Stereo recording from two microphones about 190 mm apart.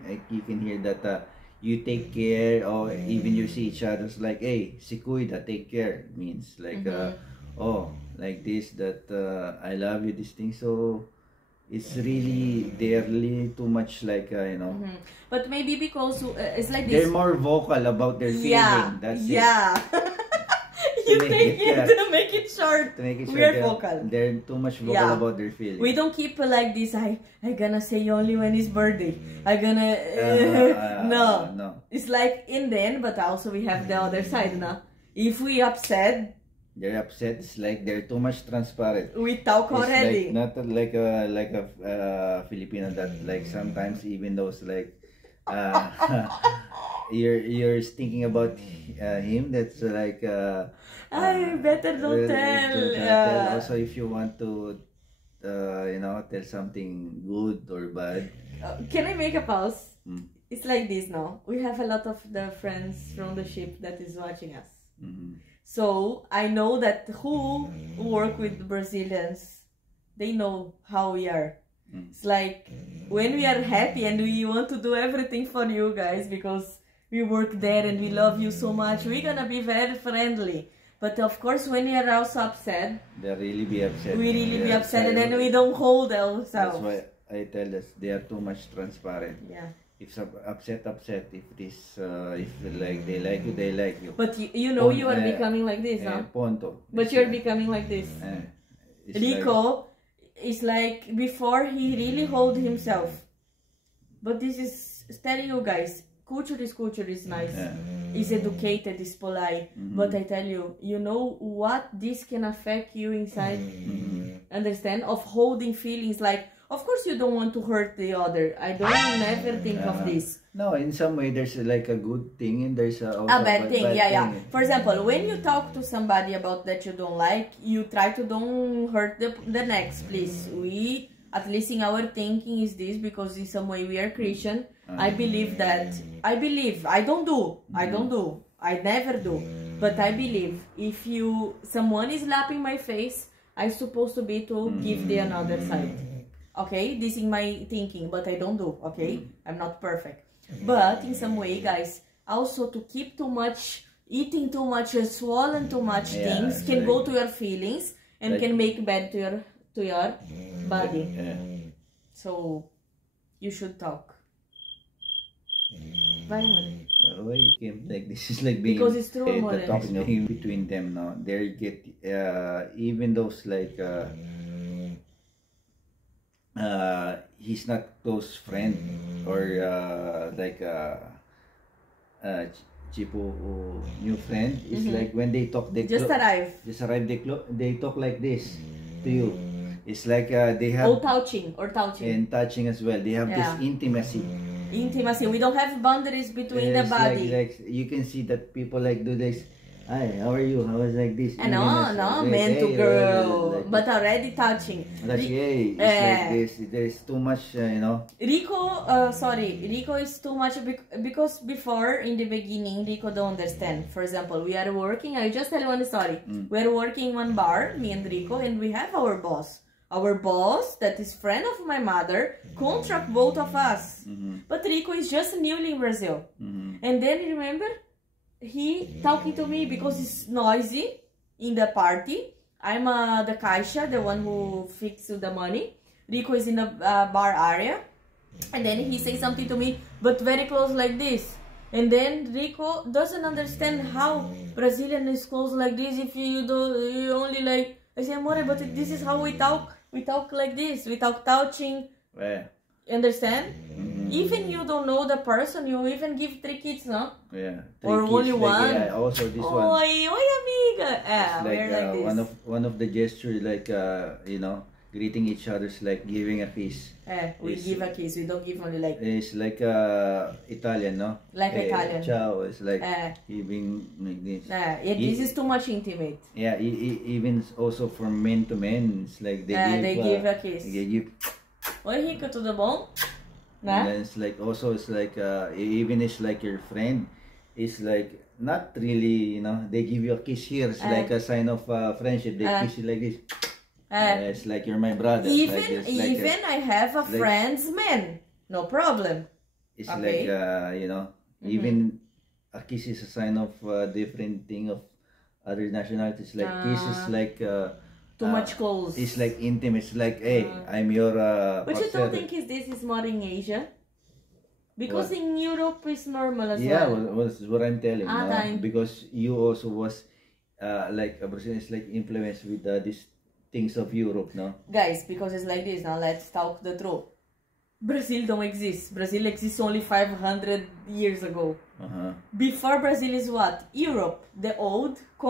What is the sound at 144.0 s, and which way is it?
A woman's voice, 10° right (ahead or behind).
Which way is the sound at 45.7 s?
15° right (ahead or behind).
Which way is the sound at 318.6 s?
Centre (ahead or behind).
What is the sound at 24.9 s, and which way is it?
A woman's voice, 15° right (ahead or behind).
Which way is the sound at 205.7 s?
15° right (ahead or behind).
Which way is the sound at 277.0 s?
5° left (ahead or behind).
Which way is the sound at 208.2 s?
15° right (ahead or behind).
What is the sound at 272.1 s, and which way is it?
Speech, centre (ahead or behind).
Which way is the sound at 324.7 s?
15° right (ahead or behind).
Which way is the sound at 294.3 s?
Centre (ahead or behind).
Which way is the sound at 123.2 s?
15° right (ahead or behind).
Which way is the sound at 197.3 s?
5° left (ahead or behind).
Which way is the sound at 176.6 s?
Centre (ahead or behind).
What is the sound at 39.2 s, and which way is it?
A woman's voice, 15° right (ahead or behind).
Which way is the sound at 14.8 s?
15° right (ahead or behind).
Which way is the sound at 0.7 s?
5° left (ahead or behind).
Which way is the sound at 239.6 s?
15° right (ahead or behind).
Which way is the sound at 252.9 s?
20° right (ahead or behind).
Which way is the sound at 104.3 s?
15° right (ahead or behind).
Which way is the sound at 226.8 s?
15° right (ahead or behind).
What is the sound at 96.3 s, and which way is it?
A woman's voice, 5° left (ahead or behind).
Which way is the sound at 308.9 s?
Centre (ahead or behind).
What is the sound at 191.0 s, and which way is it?
A woman's voice, 10° right (ahead or behind).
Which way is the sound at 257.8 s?
15° right (ahead or behind).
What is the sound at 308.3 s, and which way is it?
A woman's voice, 10° right (ahead or behind).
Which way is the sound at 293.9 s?
15° right (ahead or behind).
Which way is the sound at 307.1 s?
Centre (ahead or behind).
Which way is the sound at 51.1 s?
15° right (ahead or behind).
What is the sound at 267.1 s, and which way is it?
Speech, 15° right (ahead or behind).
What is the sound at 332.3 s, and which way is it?
A woman's voice, 10° right (ahead or behind).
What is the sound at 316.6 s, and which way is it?
Speech, centre (ahead or behind).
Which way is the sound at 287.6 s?
10° left (ahead or behind).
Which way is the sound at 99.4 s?
15° right (ahead or behind).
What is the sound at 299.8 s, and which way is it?
Speech, 5° left (ahead or behind).